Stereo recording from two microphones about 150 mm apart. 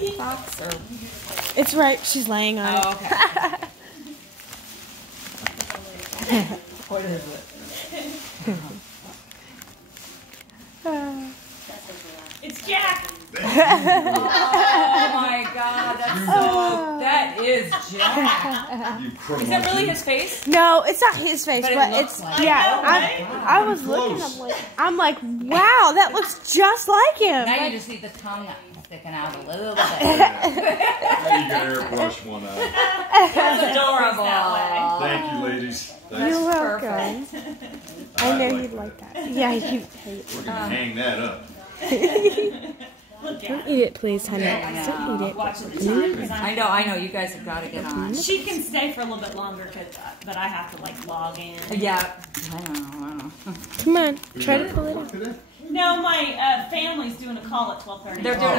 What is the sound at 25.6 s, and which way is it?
A woman's voice, 20° right (ahead or behind).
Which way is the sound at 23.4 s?
10° right (ahead or behind).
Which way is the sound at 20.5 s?
15° right (ahead or behind).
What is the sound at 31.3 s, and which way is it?
Speech, 30° left (ahead or behind).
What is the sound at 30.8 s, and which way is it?
Laughter, 45° left (ahead or behind).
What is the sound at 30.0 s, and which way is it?
A woman's voice, 15° right (ahead or behind).